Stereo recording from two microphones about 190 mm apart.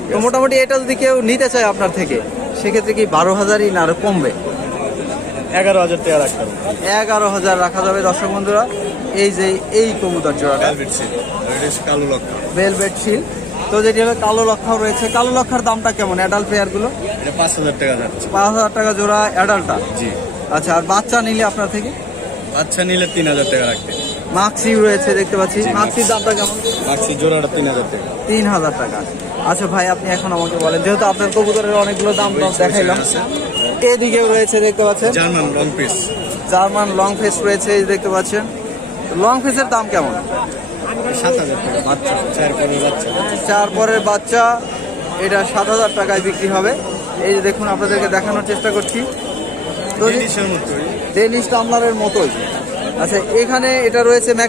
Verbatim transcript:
তো মোটামুটি এটা যদি কেউ নিতে চায় আপনার থেকে সেক্ষেত্রে কি বারো হাজারই না আরো কমবে? এগারো হাজার টাকা রাখতে হবে। এগারো হাজার রাখা যাবে দর্শক বন্ধুরা। এই যে এই কবুতর জোড়াটা কালো লক্ষা, ভেলভেট শিল। তো যেটি হলো কালো লক্ষাও রয়েছে। কালো লক্ষার দামটা কেমন অ্যাডাল্ট পেয়ার গুলো? এটা পাঁচ হাজার টাকা যাচ্ছে। পাঁচ হাজার টাকা জোড়া অ্যাডাল্টটা? জি। আচ্ছা, আর বাচ্চা নিলে আপনার থেকে? বাচ্চা নিলে তিন হাজার টাকা রাখতে। মাক্সি রয়েছে দেখতে পাচ্ছি, মাক্সির দামটা কেমন? মাক্সি জোড়াটা তিন হাজার টাকা। তিন হাজার টাকা। আচ্ছা ভাই, আপনি এখন আমাকে বলেন, যেহেতু আপনার কবুতরের অনেকগুলো দাম দেখাইলাম, এদিকেও রয়েছে দেখতে পাচ্ছেন German long face. German long face রয়েছে দেখতে পাচ্ছেন। লং ফেসের দাম কেমন? সাত হাজার টাকা বাচ্চা, চার পরের বাচ্চা। চার পরের বাচ্চা, এটা সাত হাজার টাকায় বিক্রি হবে। এই যে দেখুন, আপনাদেরকে দেখানোর চেষ্টা করছি। ডেনিশ টামলারের মতোই। আচ্ছা, এখানে এটা রয়েছে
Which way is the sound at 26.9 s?
30° right (ahead or behind).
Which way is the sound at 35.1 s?
60° right (ahead or behind).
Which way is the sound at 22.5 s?
55° right (ahead or behind).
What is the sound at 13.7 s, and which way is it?
Speech, 5° left (ahead or behind).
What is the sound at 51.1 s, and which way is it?
A man's voice, 10° right (ahead or behind).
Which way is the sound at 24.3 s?
5° left (ahead or behind).